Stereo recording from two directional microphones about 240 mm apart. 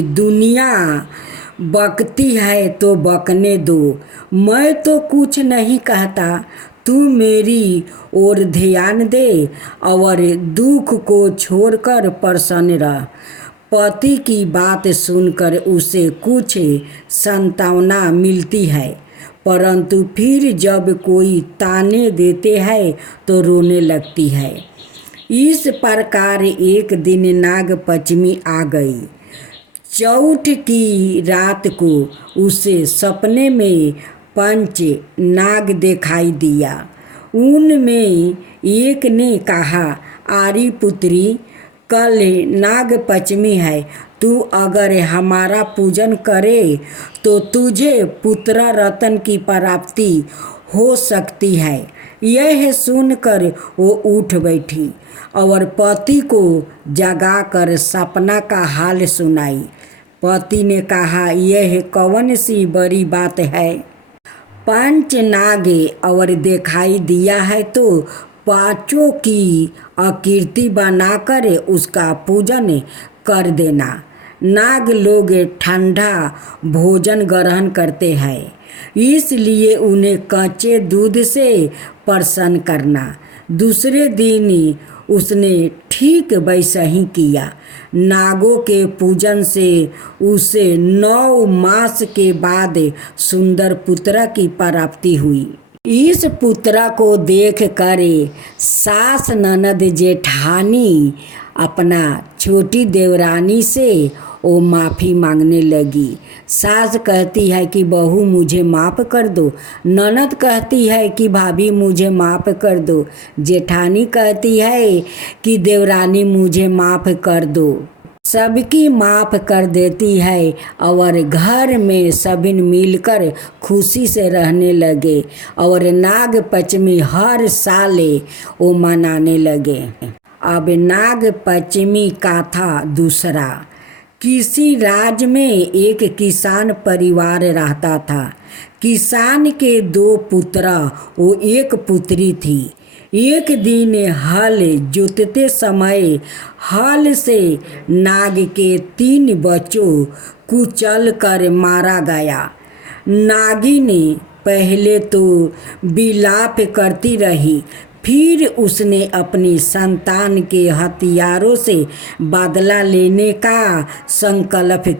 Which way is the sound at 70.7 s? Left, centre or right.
Right.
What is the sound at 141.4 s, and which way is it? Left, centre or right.
Speech, right.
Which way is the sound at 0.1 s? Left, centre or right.
Right.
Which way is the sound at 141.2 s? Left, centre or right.
Right.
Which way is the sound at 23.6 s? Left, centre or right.
Right.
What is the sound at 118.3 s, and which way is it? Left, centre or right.
Speech, right.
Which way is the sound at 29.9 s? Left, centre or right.
Right.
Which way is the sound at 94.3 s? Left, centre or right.
Right.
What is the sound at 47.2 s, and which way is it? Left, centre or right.
Speech, right.